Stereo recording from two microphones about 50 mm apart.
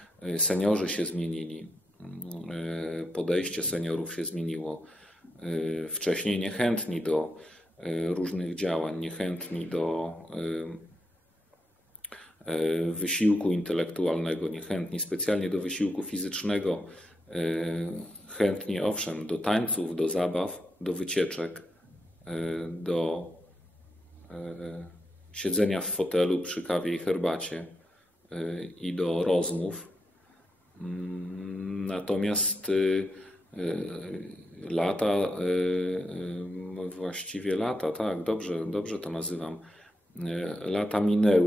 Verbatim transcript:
Seniorzy się zmienili, podejście seniorów się zmieniło. Wcześniej niechętni do różnych działań, niechętni do wysiłku intelektualnego, niechętni specjalnie do wysiłku fizycznego, chętni owszem do tańców, do zabaw, do wycieczek, do siedzenia w fotelu przy kawie i herbacie i do rozmów. Natomiast lata, właściwie lata, tak, dobrze, dobrze to nazywam, lata minęły.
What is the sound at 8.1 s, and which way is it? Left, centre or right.
Speech, centre.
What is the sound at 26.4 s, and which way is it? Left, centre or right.
Speech, left.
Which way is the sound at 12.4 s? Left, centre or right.
Centre.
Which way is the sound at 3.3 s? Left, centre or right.
Centre.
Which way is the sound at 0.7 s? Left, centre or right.
Left.